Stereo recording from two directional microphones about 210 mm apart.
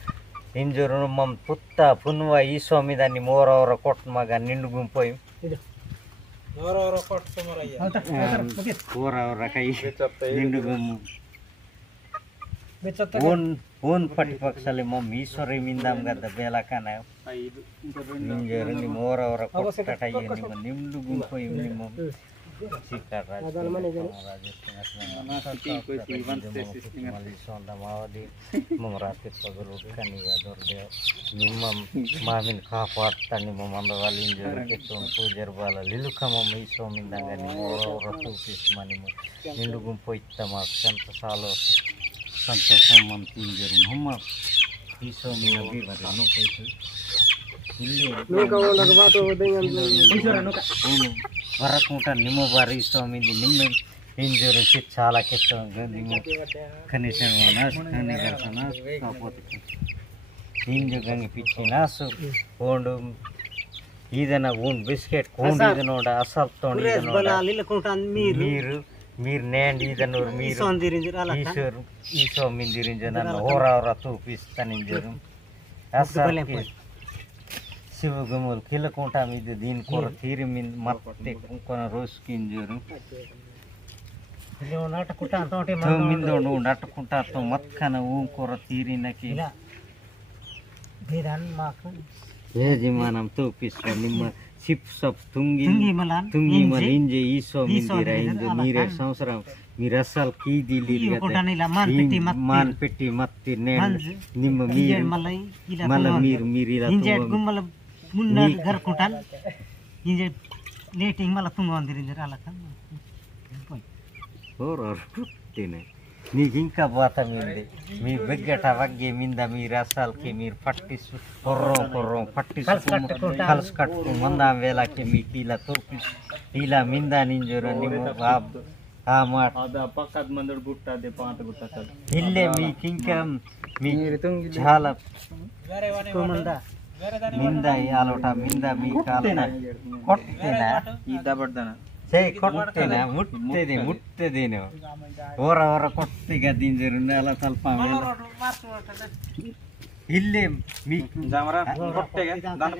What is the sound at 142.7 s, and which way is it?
Speech, 25° left (ahead or behind).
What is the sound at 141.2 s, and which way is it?
Speech, 25° right (ahead or behind).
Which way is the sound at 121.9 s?
5° right (ahead or behind).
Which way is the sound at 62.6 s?
5° right (ahead or behind).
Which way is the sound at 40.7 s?
25° right (ahead or behind).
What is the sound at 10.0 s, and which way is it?
Speech, 20° right (ahead or behind).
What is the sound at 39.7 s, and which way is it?
Speech, 5° right (ahead or behind).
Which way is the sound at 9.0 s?
5° right (ahead or behind).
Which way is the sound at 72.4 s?
Centre (ahead or behind).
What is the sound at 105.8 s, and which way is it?
Speech, 15° right (ahead or behind).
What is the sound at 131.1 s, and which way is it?
Speech, 35° right (ahead or behind).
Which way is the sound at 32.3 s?
25° right (ahead or behind).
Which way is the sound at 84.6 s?
Centre (ahead or behind).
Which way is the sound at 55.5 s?
30° right (ahead or behind).